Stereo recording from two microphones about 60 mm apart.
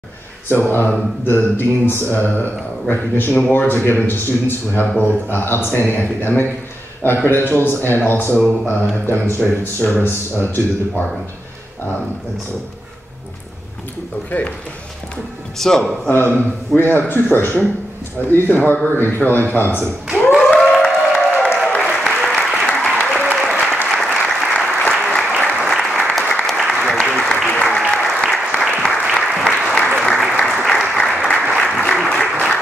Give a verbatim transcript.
So um, the Dean's uh, Recognition Awards are given to students who have both uh, outstanding academic uh, credentials and also uh, have demonstrated service uh, to the department. Um, and so, okay. So um, we have two freshmen, uh, Ethan Harper and Caroline Thompson.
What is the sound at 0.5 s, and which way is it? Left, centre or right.
A man's voice, left.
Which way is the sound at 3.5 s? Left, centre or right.
Left.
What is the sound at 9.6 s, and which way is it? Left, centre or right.
A man's voice, left.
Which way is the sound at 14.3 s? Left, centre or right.
Left.